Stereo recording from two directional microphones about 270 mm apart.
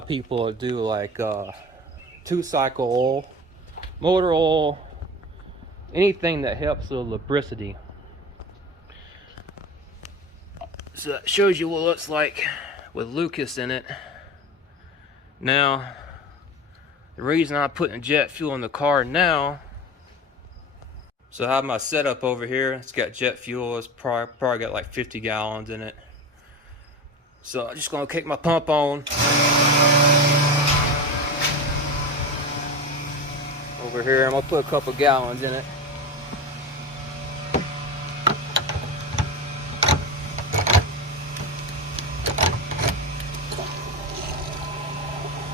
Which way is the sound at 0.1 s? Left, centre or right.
Centre.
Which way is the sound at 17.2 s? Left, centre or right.
Centre.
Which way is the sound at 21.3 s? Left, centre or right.
Centre.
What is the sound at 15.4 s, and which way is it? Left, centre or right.
A man's voice, centre.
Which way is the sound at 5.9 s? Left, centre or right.
Centre.